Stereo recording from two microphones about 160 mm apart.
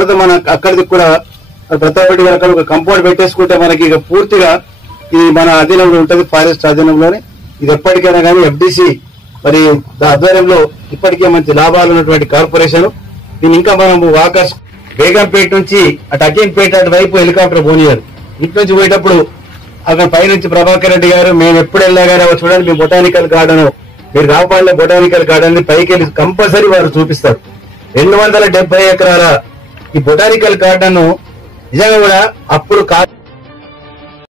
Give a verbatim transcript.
మన అక్కడికి కూడా ప్రతాప్ రెడ్డి గారు అక్కడ ఒక కంపౌండ్ పెట్టేసుకుంటే మనకి ఇక పూర్తిగా ఇది మన అధీనంలో ఉంటుంది, ఫారెస్ట్ అధీనంలోనే. ఇది ఎప్పటికైనా కానీ ఎఫ్డిసి మరి ఆధ్వర్యంలో ఇప్పటికే మంచి లాభాలు ఉన్నటువంటి కార్పొరేషన్. దీన్ని ఇంకా మనం వాకర్స్ బేగంపేట నుంచి అటు అకింపేట అటు వైపు హెలికాప్టర్ పోనీయారు. ఇటు నుంచి పోయేటప్పుడు అక్కడ పైనుంచి ప్రభాకర్ రెడ్డి గారు మేము ఎప్పుడు వెళ్ళా గారు చూడండి మీ బొటానికల్ గార్డెన్, మీరు రాపాడులో బొటానికల్ గార్డెన్ ని పైకి వెళ్ళి కంపల్సరీ వారు చూపిస్తారు. రెండు వందల డెబ్బై ఎకరాల ఈ బొటానికల్ గార్డెన్ నిజంగా కూడా అప్పుడు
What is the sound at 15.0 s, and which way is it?
A man's voice, 15° left (ahead or behind).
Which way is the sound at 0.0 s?
20° left (ahead or behind).